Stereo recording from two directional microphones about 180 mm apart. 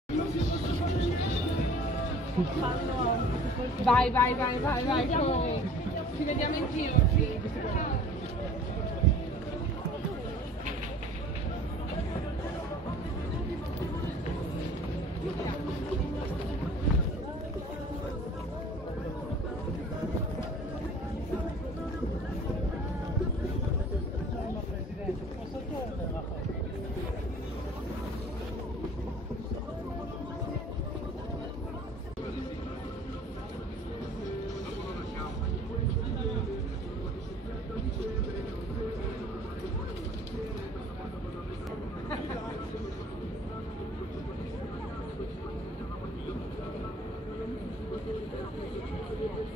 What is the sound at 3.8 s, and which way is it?
A woman's voice, 5° left (ahead or behind).